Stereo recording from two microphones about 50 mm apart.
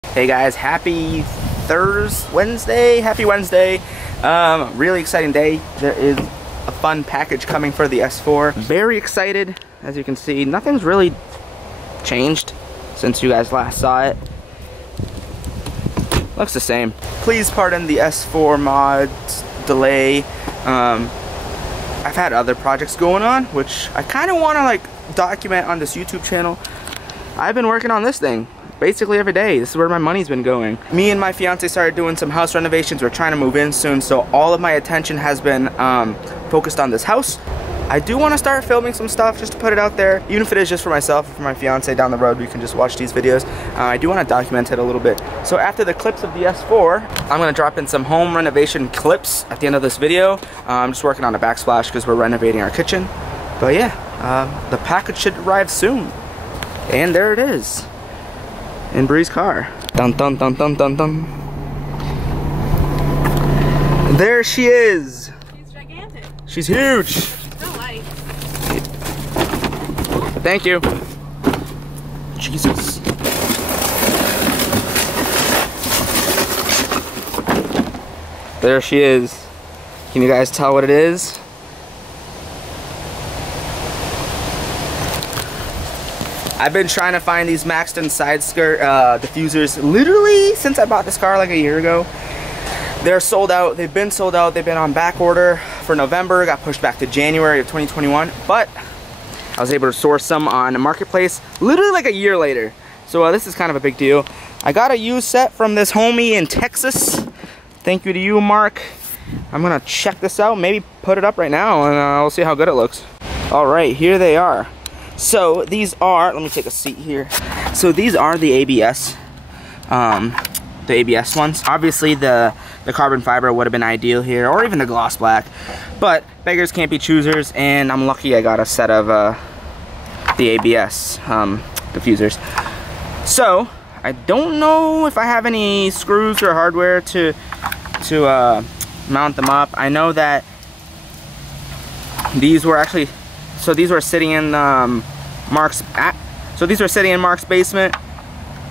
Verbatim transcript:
Hey guys, happy Thursday, Wednesday, happy Wednesday. Um, really exciting day. There is a fun package coming for the S four. Very excited. As you can see, nothing's really changed since you guys last saw it. Looks the same. Please pardon the S four mods delay. Um, I've had other projects going on, which I kind of want to like document on this YouTube channel. I've been working on this thing basically every day. This is where my money's been going. Me and my fiance started doing some house renovations. We're trying to move in soon, so all of my attention has been um, focused on this house. I do want to start filming some stuff just to put it out there, even if it is just for myself or for my fiance down the road. We can just watch these videos. Uh, I do want to document it a little bit. So after the clips of the S four, I'm going to drop in some home renovation clips at the end of this video. Uh, I'm just working on a backsplash because we're renovating our kitchen. But yeah, uh, the package should arrive soon. And there it is. In Bree's car. Dun dun dun dun dun dun. There she is. She's gigantic. She's huge. No light. Thank you. Jesus. There she is. Can you guys tell what it is? I've been trying to find these Maxton side skirt uh, diffusers literally since I bought this car like a year ago. They're sold out. They've been sold out. They've been on back order for November. Got pushed back to January of twenty twenty-one. But I was able to source some on the marketplace literally like a year later. So uh, this is kind of a big deal. I got a used set from this homie in Texas. Thank you to you, Mark. I'm gonna check this out. Maybe put it up right now and uh, we'll see how good it looks. All right, here they are. So these are, let me take a seat here. So these are the A B S, um, the A B S ones. Obviously the, the carbon fiber would have been ideal here, or even the gloss black. But beggars can't be choosers, and I'm lucky I got a set of uh, the A B S um, diffusers. So I don't know if I have any screws or hardware to, to uh, mount them up. I know that these were actually, so these were sitting in um, Mark's, so these were sitting in Mark's basement.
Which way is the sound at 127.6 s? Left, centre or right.
Centre.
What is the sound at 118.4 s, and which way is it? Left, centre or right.
Speech, centre.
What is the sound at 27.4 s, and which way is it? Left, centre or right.
Speech, centre.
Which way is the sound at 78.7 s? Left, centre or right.
Centre.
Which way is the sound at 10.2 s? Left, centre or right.
Left.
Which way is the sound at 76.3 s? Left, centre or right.
Left.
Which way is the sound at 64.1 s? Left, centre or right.
Centre.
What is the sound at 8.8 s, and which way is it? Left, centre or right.
Speech, left.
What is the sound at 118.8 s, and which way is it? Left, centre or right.
Speech, centre.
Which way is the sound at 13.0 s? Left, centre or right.
Left.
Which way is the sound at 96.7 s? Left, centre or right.
Centre.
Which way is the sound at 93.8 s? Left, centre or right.
Centre.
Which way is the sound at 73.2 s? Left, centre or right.
Left.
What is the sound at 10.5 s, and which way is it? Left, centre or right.
Speech, centre.